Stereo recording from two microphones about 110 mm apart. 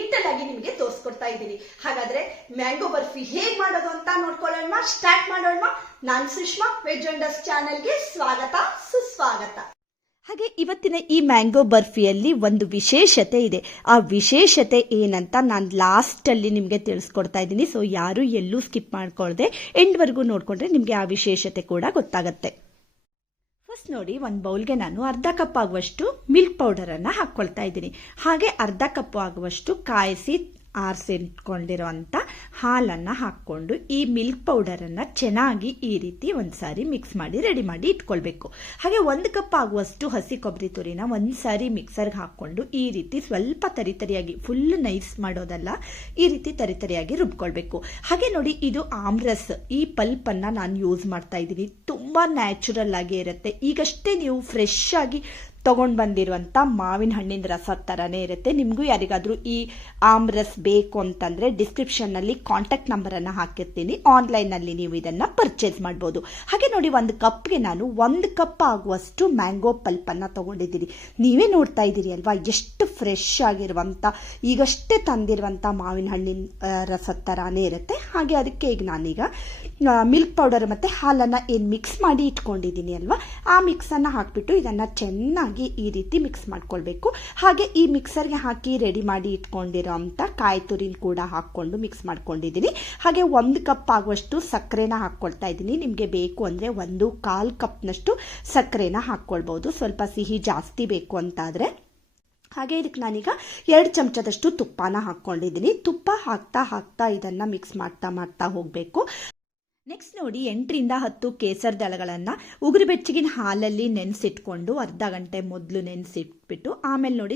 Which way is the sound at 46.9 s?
20° left (ahead or behind).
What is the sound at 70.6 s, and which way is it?
A woman's voice, 30° left (ahead or behind).